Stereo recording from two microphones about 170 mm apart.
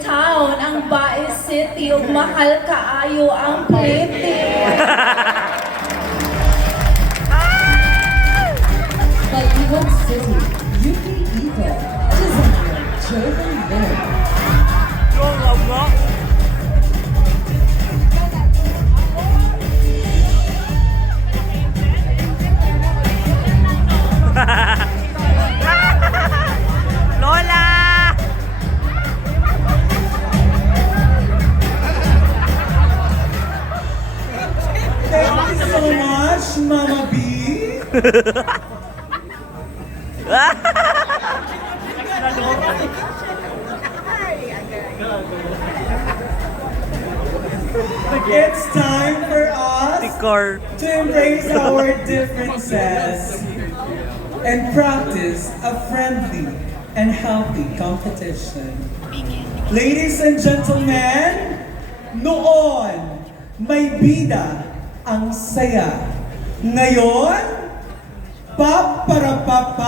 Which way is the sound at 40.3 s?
15° right (ahead or behind).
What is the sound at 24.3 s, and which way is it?
Music, 15° right (ahead or behind).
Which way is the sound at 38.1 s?
15° right (ahead or behind).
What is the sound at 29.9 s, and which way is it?
Music, 40° right (ahead or behind).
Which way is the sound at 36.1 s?
40° right (ahead or behind).